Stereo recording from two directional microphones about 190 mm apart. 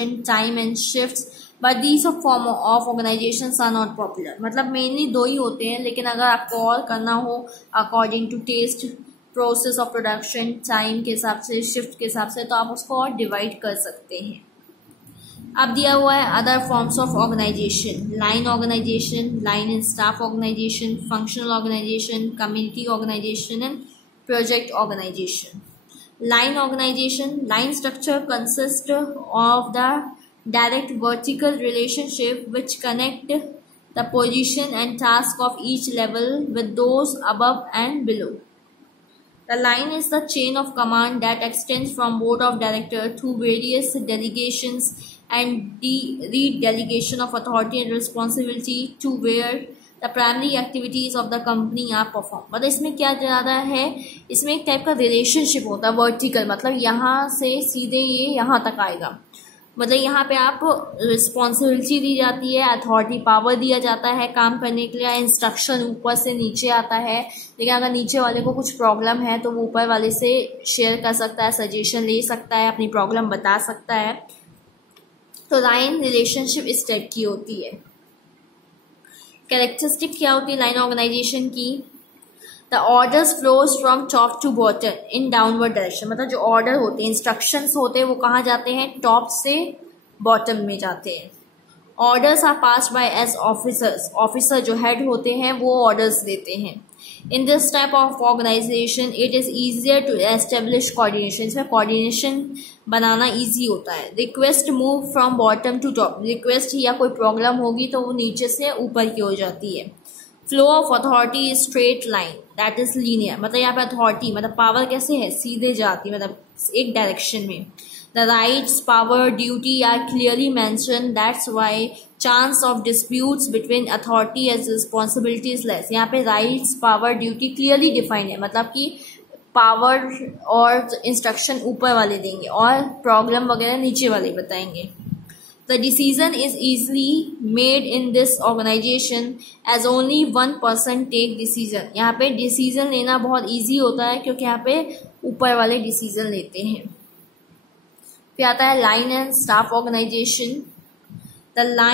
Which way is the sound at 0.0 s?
20° left (ahead or behind).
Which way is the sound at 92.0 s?
30° left (ahead or behind).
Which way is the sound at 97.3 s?
25° left (ahead or behind).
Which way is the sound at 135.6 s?
25° left (ahead or behind).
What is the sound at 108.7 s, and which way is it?
Speech, 20° left (ahead or behind).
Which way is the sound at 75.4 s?
25° left (ahead or behind).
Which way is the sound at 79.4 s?
25° left (ahead or behind).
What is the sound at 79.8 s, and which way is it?
A woman's voice, 25° left (ahead or behind).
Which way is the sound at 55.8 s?
20° left (ahead or behind).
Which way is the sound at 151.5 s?
25° left (ahead or behind).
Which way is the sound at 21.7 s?
25° left (ahead or behind).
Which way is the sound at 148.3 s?
15° left (ahead or behind).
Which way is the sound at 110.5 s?
30° left (ahead or behind).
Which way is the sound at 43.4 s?
20° left (ahead or behind).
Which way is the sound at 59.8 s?
35° left (ahead or behind).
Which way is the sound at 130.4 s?
15° left (ahead or behind).